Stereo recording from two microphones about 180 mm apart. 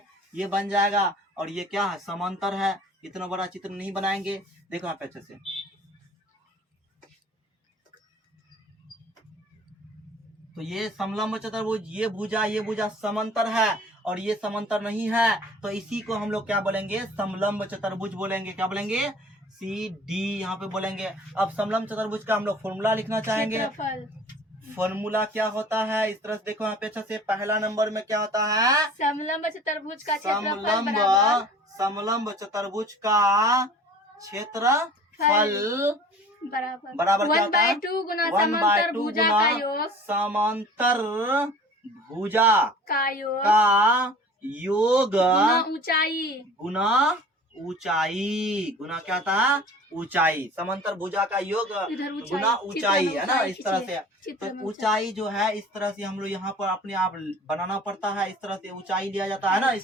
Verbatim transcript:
ये बन जाएगा और ये क्या है, समांतर है। इतना बड़ा चित्र नहीं बनाएंगे, देखो यहाँ पे अच्छे से। तो ये समलंब चतुर्भुज, ये भुजा ये भुजा समांतर है और ये समांतर नहीं है, तो इसी को हम लोग क्या बोलेंगे, समलंब चतुर्भुज बोलेंगे। क्या बोलेंगे, सी डी यहाँ पे बोलेंगे। अब समलंब चतुर्भुज का हम लोग फॉर्मूला लिखना चाहेंगे। फॉर्मूला क्या होता है, इस तरह से देखो यहाँ पे अच्छा से। पहला नंबर में क्या होता है, समलंब चतुर्भुज का समलंब समलंब चतुर्भुज का क्षेत्रफल बराबर बराबर क्या होता है, वन बाय टू गुना समांतर भुजा का योग का योग ऊंचाई गुना ऊंचाई गुना क्या होता है, ऊंचाई। समांतर भुजा का योग गुना ऊंचाई, है ना, इस तरह से। तो ऊंचाई जो है इस तरह से हम लोग यहाँ पर अपने आप बनाना पड़ता है, इस तरह से ऊंचाई लिया जाता है ना।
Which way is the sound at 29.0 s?
45° left (ahead or behind).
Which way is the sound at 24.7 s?
10° right (ahead or behind).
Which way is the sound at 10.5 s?
Centre (ahead or behind).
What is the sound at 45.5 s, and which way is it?
Speech, 60° left (ahead or behind).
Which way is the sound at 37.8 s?
55° left (ahead or behind).